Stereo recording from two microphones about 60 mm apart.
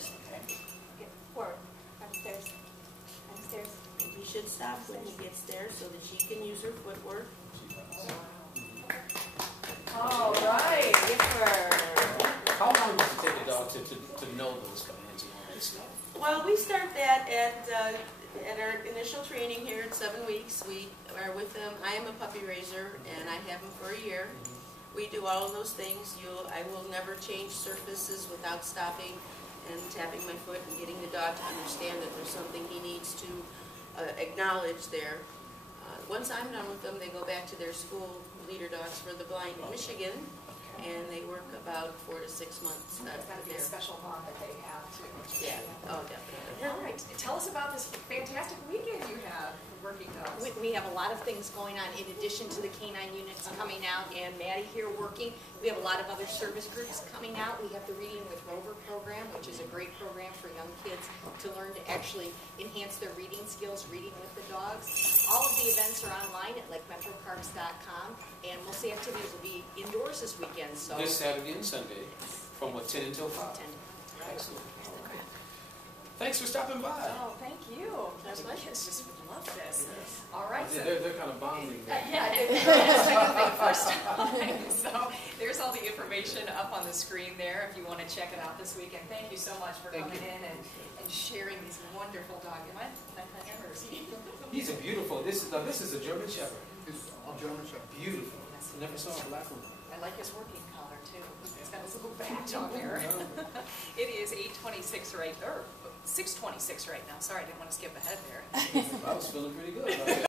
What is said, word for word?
Four. Upstairs. Upstairs. You should stop when he gets there so that she can use her footwork. All right. Give her. How long does it take a dog to, to, to know those commands and all that stuff? Well, we start that at uh, at our initial training here at seven weeks. We are with them. I am a puppy raiser, and I have them for a year. We do all of those things. You, I will never change surfaces without stopping and tapping my foot and getting the dog to understand that there's something he needs to uh, acknowledge there. Uh, once I'm done with them, they go back to their school leader dogs for the blind in Michigan, and they work about four to six months. That's got to be a special bond that they have too. Yeah, oh definitely. All right, tell us about this fantastic weekend you have for working dogs. We, we have a lot of things going on in addition to the canine units coming out and Maddie here working. We have a lot of other service groups coming out. We have the Reading with Rover program, which is a great program for young kids to learn to actually enhance their reading skills, reading with the dogs. All of the events are online at lake metro parks dot com, and most of the activities will be indoors this weekend. So this Saturday and Sunday, from what, ten until five? ten. Excellent. All right. Thanks for stopping by. Oh, thank you. That's my kids just would love this. Yes. All right. So they're, they're kind of bonding. Uh, yeah, it's like the first time. So there's all the information up on the screen there if you want to check it out this weekend. Thank you so much for thank coming you. in and, and sharing these wonderful dogs. Am I? He's a beautiful. This is uh, this is a German Shepherd. It's a German Shepherd. Beautiful. Yes. I never saw a black one. I like his working collar too. It's got his little badge on there. It is eight twenty-six right there. six twenty-six right now. Sorry, I didn't want to skip ahead there. I was feeling pretty good.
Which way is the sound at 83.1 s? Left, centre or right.
Centre.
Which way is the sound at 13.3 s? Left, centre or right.
Left.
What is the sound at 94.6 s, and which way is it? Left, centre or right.
Speech, centre.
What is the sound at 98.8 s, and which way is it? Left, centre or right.
Speech, centre.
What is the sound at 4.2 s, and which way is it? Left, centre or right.
Speech, left.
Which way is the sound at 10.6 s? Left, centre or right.
Left.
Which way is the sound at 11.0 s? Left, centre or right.
Left.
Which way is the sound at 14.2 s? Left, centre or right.
Centre.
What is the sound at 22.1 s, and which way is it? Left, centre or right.
A woman's voice, centre.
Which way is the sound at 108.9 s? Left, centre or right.
Centre.